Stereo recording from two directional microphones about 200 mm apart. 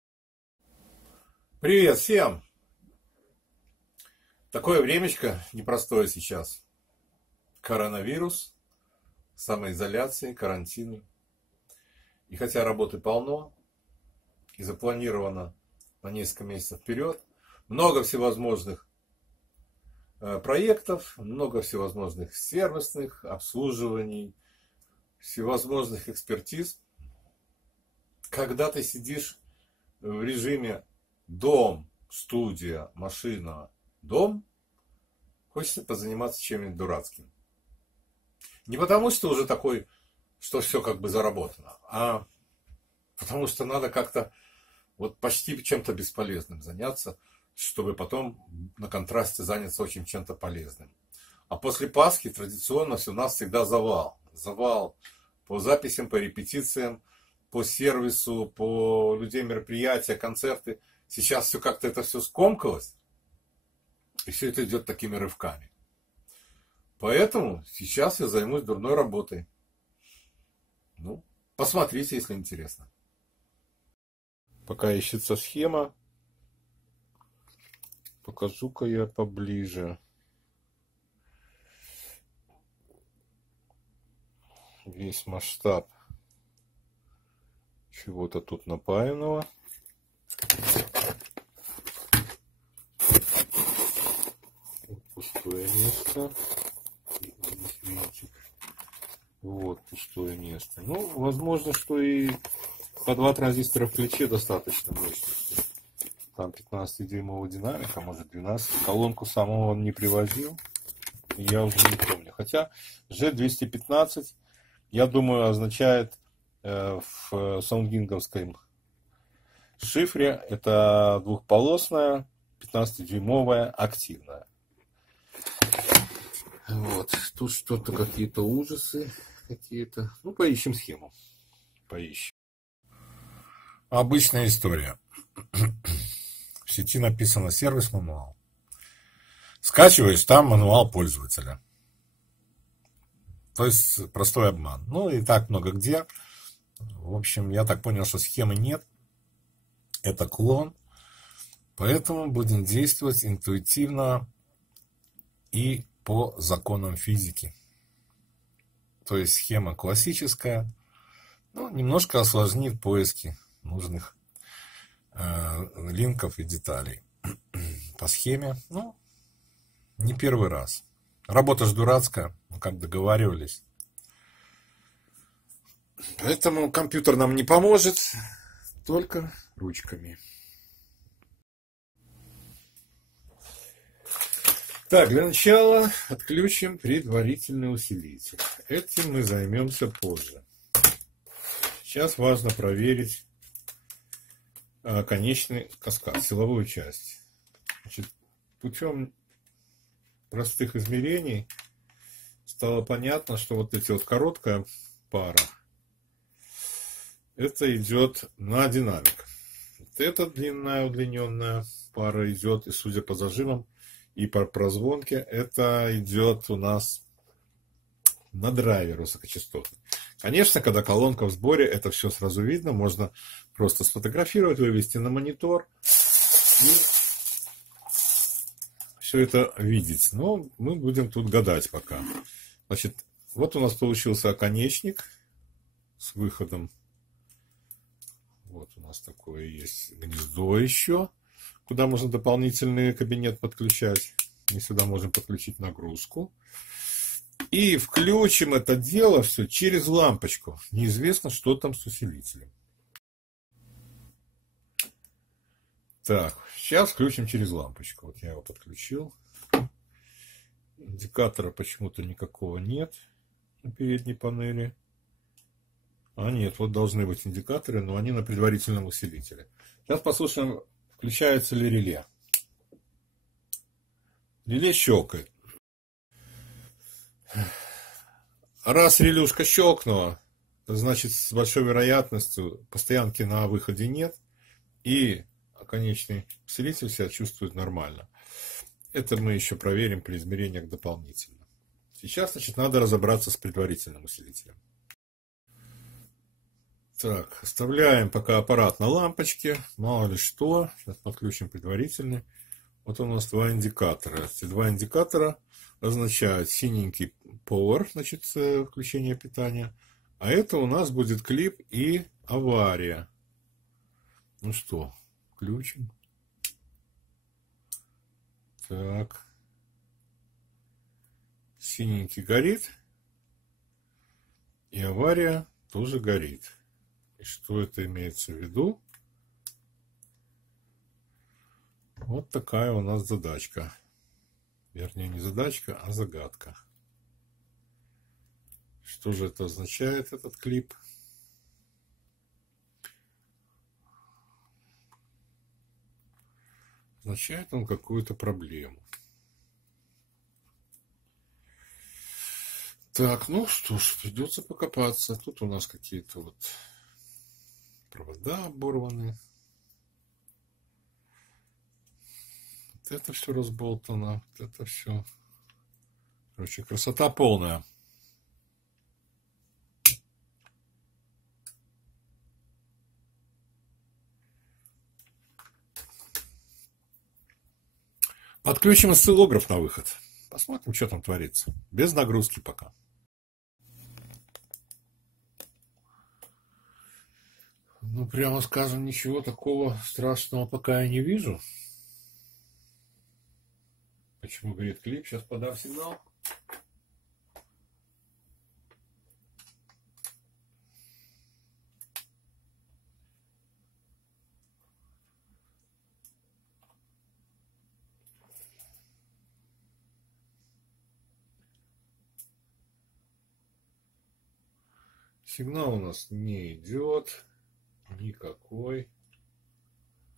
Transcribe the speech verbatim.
Привет всем! Такое времечко непростое сейчас. Коронавирус, самоизоляция, карантин. И хотя работы полно и запланировано на несколько месяцев вперед, много всевозможных проектов, много всевозможных сервисных обслуживаний, всевозможных экспертиз. Когда ты сидишь в режиме дом, студия, машина, дом, хочется позаниматься чем-нибудь дурацким. Не потому, что уже такой, что все как бы заработано, а потому что надо как-то вот почти чем-то бесполезным заняться, чтобы потом на контрасте заняться очень чем-то полезным. А после Пасхи традиционно у нас всегда завал. Завал по записям, по репетициям, по сервису, по людей мероприятия, концерты. Сейчас все как-то это все скомкалось, и все это идет такими рывками. Поэтому сейчас я займусь дурной работой. Ну, посмотрите, если интересно. Пока ищется схема, покажу-ка я поближе. Весь масштаб чего-то тут напаянного. Пустое место. Здесь винтик. Вот пустое место. Ну, возможно, что и по два транзистора в ключе достаточно мощности. Там пятнадцатидюймовый динамик, а может двенадцать. Колонку самого он не привозил. Я уже не помню. Хотя джет двести пятнадцать, я думаю, означает э, в саундгинговском шифре это двухполосная, пятнадцатидюймовая, активная. Вот, тут что-то, какие-то ужасы, какие-то. Ну, поищем схему. Поищем. Обычная история. В сети написано сервис-мануал. Скачиваешь, там мануал пользователя. То есть простой обман. Ну, и так много где. В общем, я так понял, что схемы нет. Это клон. Поэтому будем действовать интуитивно и по законам физики. То есть схема классическая, ну, немножко осложнит поиски нужных э, линков и деталей. По схеме, ну, не первый раз. Работа ж дурацкая, как договаривались. Поэтому компьютер нам не поможет, только ручками. Так, для начала отключим предварительный усилитель. Этим мы займемся позже. Сейчас важно проверить конечный каскад, силовую часть. Значит, путем простых измерений стало понятно, что вот эти вот короткая пара, это идет на динамик. Вот эта длинная удлиненная пара идет, и судя по зажимам, и по прозвонке, это идет у нас на драйвер высокочастотный. Конечно, когда колонка в сборе, это все сразу видно. Можно просто сфотографировать, вывести на монитор и все это видеть. Но мы будем тут гадать пока. Значит, вот у нас получился оконечник с выходом. Вот у нас такое есть гнездо еще, куда можно дополнительный кабинет подключать. Мы сюда можем подключить нагрузку. И включим это дело все через лампочку. Неизвестно, что там с усилителем. Так, сейчас включим через лампочку. Вот я его подключил. Индикатора почему-то никакого нет на передней панели. А нет, вот должны быть индикаторы, но они на предварительном усилителе. Сейчас послушаем, включается ли реле. Реле щелкает. Раз релюшка щелкнула, значит, с большой вероятностью постоянки на выходе нет. И оконечный усилитель себя чувствует нормально. Это мы еще проверим при измерениях дополнительно. Сейчас, значит, надо разобраться с предварительным усилителем. Так, оставляем пока аппарат на лампочке. Мало ли что. Сейчас подключим предварительный. Вот у нас два индикатора. Эти два индикатора означают синенький Power, значит, включение питания. А это у нас будет клип и авария. Ну что, включим. Так. Синенький горит. И авария тоже горит. И что это имеется в виду? Вот такая у нас задачка. Вернее, не задачка, а загадка. Что же это означает, этот клип? Означает он какую-то проблему. Так, ну что ж, придется покопаться. Тут у нас какие-то вот провода оборваны. Вот это все разболтано. Вот это все. Короче, красота полная. Подключим осциллограф на выход. Посмотрим, что там творится. Без нагрузки пока. Ну, прямо скажем, ничего такого страшного пока я не вижу. Почему горит клип? Сейчас подам сигнал. Сигнал у нас не идет никакой.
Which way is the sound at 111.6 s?
Centre (ahead or behind).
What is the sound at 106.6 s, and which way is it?
Speech, centre (ahead or behind).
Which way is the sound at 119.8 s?
Centre (ahead or behind).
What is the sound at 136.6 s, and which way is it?
Speech, centre (ahead or behind).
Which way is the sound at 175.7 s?
Centre (ahead or behind).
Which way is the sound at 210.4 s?
45° right (ahead or behind).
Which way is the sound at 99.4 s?
Centre (ahead or behind).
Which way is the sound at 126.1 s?
Centre (ahead or behind).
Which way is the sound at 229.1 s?
45° right (ahead or behind).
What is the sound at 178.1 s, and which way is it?
Speech, 10° left (ahead or behind).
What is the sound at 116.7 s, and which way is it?
Speech, centre (ahead or behind).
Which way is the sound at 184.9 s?
40° right (ahead or behind).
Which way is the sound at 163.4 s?
Centre (ahead or behind).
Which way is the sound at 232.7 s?
45° right (ahead or behind).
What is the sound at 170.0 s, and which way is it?
Speech, centre (ahead or behind).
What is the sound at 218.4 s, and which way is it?
Speech, 40° right (ahead or behind).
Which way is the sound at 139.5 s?
5° right (ahead or behind).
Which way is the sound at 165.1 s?
5° right (ahead or behind).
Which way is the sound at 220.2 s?
50° right (ahead or behind).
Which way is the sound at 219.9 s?
20° right (ahead or behind).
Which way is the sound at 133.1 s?
Centre (ahead or behind).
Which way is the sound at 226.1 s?
15° right (ahead or behind).